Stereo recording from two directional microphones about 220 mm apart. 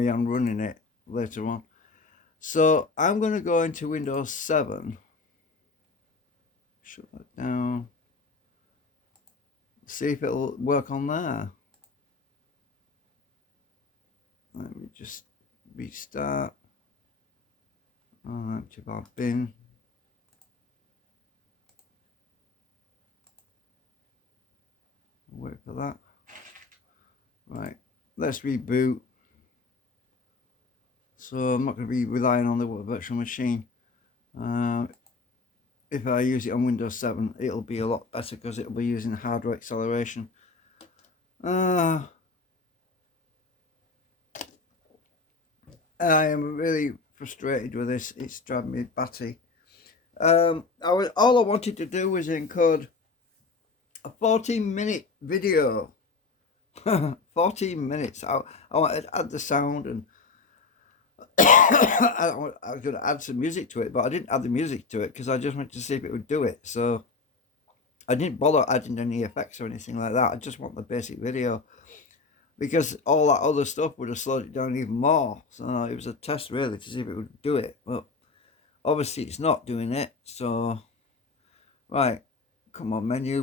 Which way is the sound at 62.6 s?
35° left (ahead or behind).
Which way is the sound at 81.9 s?
30° left (ahead or behind).